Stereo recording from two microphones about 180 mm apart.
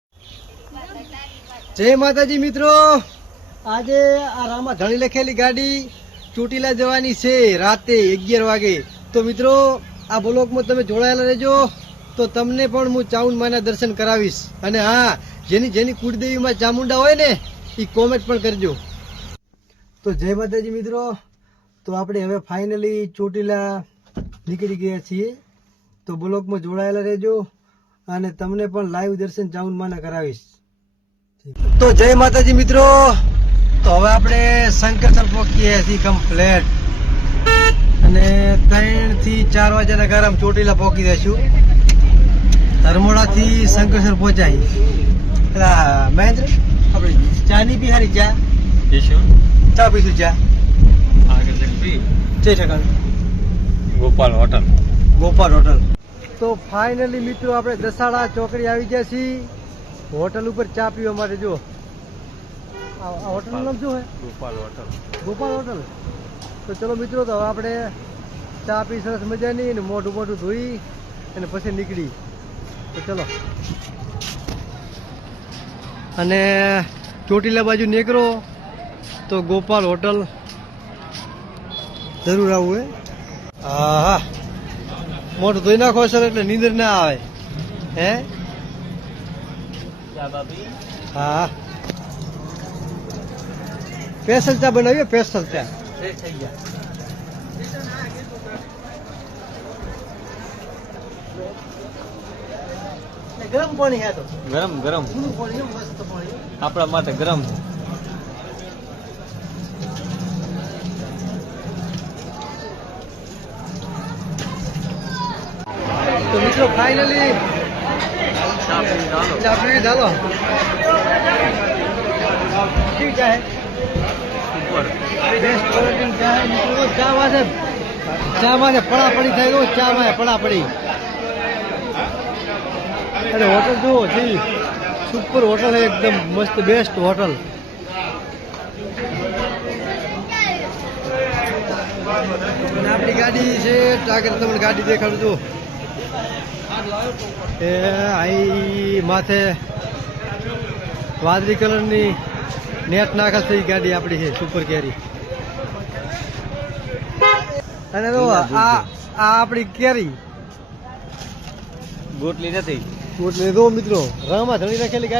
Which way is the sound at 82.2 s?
5° right (ahead or behind).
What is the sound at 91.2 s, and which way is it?
Speech, centre (ahead or behind).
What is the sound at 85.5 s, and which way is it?
Speech, 5° right (ahead or behind).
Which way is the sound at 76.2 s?
5° right (ahead or behind).